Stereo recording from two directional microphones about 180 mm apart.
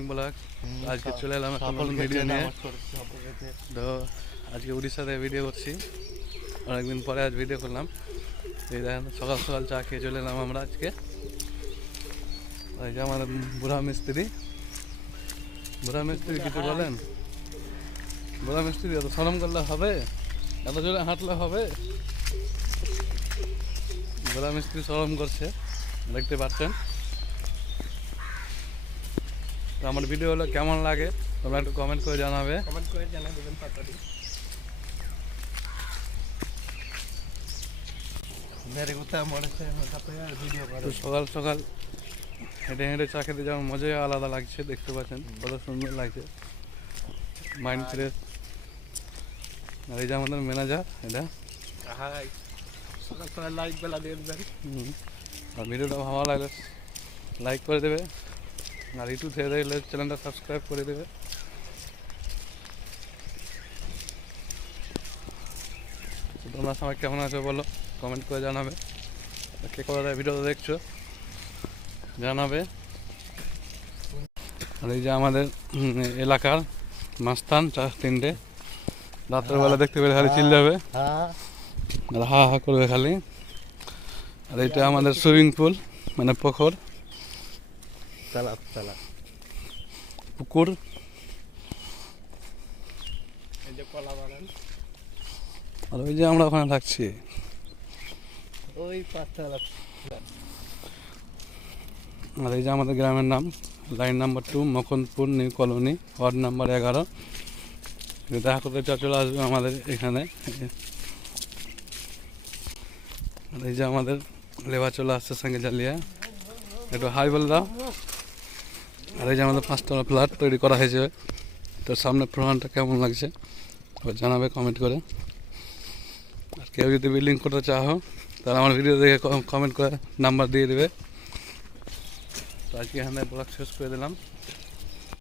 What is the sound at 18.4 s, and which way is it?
Speech, 15° left (ahead or behind).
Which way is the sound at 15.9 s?
20° left (ahead or behind).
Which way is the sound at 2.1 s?
50° right (ahead or behind).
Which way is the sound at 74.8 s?
Centre (ahead or behind).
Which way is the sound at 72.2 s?
10° left (ahead or behind).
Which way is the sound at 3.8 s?
5° left (ahead or behind).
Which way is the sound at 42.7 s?
10° left (ahead or behind).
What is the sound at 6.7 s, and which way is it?
A man's voice, 5° left (ahead or behind).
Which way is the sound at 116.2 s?
5° right (ahead or behind).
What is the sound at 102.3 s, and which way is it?
Speech, 10° right (ahead or behind).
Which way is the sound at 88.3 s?
70° right (ahead or behind).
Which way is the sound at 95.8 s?
15° right (ahead or behind).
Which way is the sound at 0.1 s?
5° left (ahead or behind).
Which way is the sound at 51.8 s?
10° right (ahead or behind).